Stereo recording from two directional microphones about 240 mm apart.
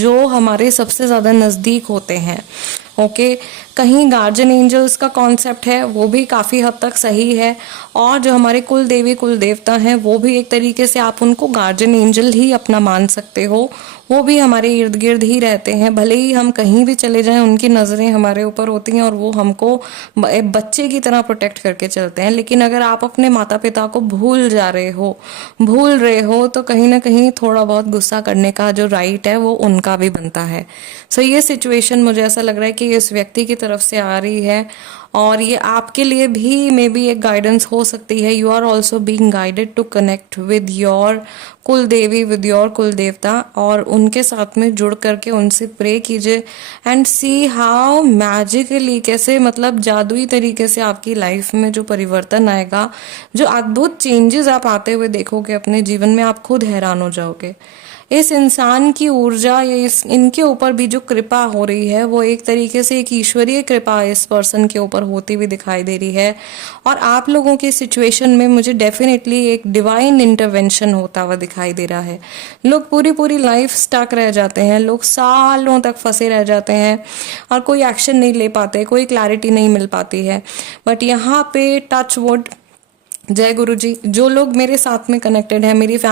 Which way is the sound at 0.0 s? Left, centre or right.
Right.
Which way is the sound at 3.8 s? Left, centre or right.
Right.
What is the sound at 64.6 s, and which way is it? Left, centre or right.
Speech, right.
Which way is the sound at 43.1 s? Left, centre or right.
Right.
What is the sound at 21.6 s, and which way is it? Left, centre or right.
Speech, right.